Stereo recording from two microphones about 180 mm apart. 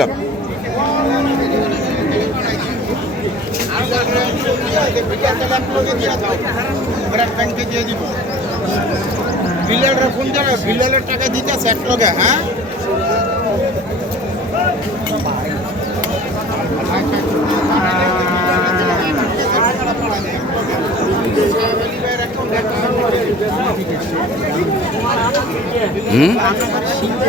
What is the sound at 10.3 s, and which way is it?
Speech, 50° right (ahead or behind).